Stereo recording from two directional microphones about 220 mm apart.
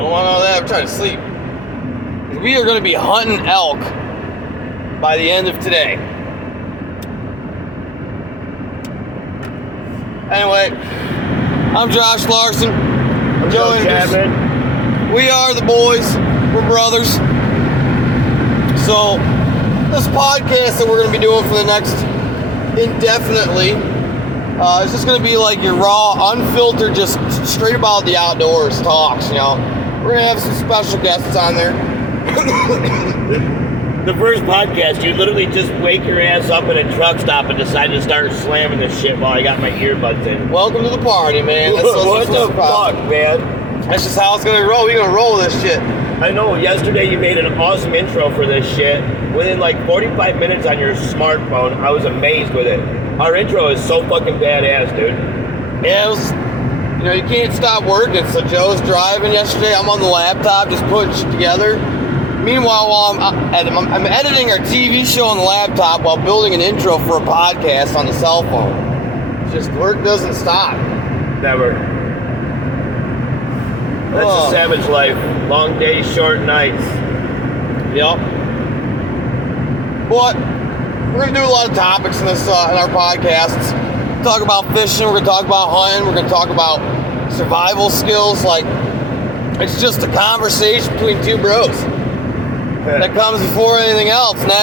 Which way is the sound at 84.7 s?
15° left (ahead or behind).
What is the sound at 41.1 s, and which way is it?
Speech, 25° left (ahead or behind).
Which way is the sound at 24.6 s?
15° left (ahead or behind).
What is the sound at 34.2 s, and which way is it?
Speech, 30° right (ahead or behind).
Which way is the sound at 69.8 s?
20° left (ahead or behind).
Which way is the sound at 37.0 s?
30° right (ahead or behind).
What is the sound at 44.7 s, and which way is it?
Speech, 40° left (ahead or behind).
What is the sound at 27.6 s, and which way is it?
Speech, 20° left (ahead or behind).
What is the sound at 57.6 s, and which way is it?
Speech, 20° left (ahead or behind).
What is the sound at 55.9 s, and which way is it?
Speech, 25° left (ahead or behind).